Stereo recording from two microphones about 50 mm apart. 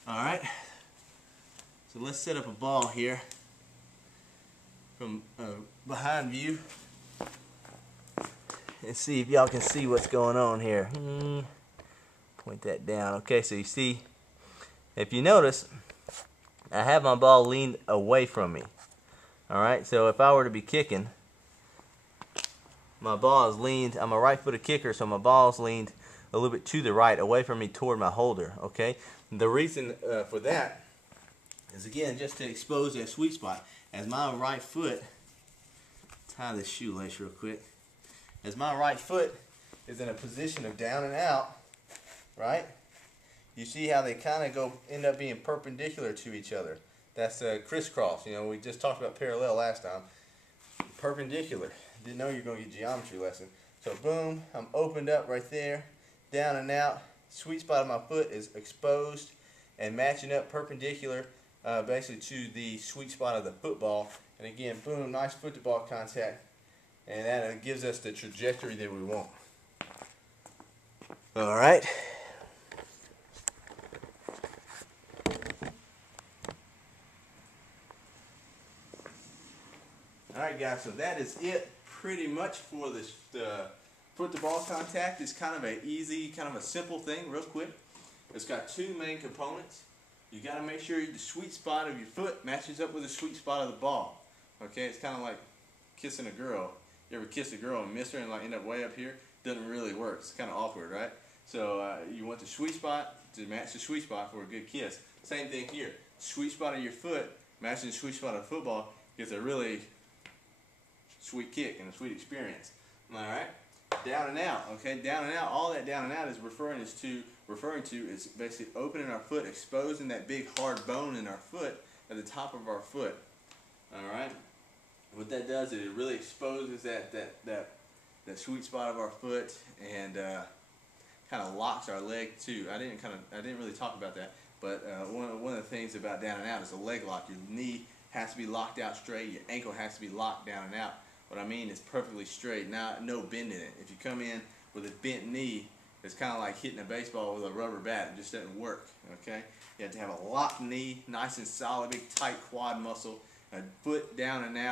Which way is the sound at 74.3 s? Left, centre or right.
Right.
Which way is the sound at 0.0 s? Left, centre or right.
Centre.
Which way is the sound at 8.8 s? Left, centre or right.
Centre.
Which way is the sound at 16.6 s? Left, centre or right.
Centre.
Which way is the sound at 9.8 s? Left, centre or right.
Centre.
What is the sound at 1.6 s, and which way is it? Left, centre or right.
Speech, centre.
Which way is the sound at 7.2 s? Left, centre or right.
Left.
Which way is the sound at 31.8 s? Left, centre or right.
Centre.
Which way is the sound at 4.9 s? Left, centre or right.
Centre.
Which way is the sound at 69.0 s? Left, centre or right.
Centre.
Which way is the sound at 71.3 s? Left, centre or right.
Centre.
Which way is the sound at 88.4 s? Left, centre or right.
Centre.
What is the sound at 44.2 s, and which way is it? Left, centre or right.
Speech, centre.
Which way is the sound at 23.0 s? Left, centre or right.
Centre.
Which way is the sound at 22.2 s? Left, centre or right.
Right.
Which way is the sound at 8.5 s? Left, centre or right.
Centre.